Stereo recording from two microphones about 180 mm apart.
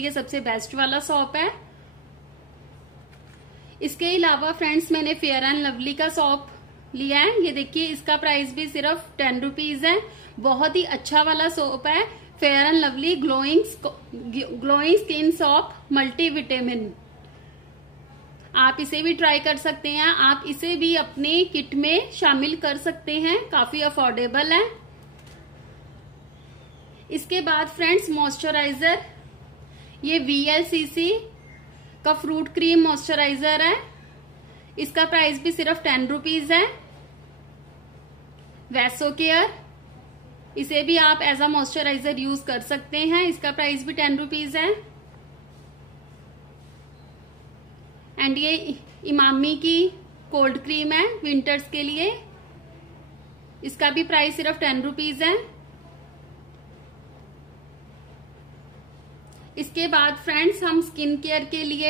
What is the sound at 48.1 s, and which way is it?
A woman's voice, 50° right (ahead or behind).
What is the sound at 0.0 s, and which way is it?
A woman's voice, 50° right (ahead or behind).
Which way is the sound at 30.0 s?
50° right (ahead or behind).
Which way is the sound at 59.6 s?
50° right (ahead or behind).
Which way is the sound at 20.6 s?
50° right (ahead or behind).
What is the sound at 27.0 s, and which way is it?
A woman's voice, 45° right (ahead or behind).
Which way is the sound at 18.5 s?
50° right (ahead or behind).